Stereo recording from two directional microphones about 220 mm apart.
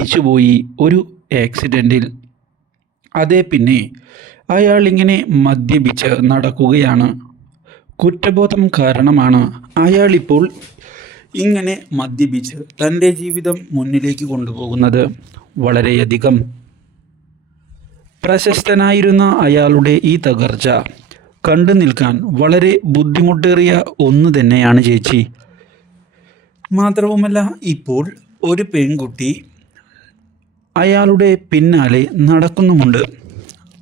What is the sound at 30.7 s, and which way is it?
Speech, 50° right (ahead or behind).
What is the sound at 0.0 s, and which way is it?
Speech, 35° right (ahead or behind).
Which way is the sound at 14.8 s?
40° right (ahead or behind).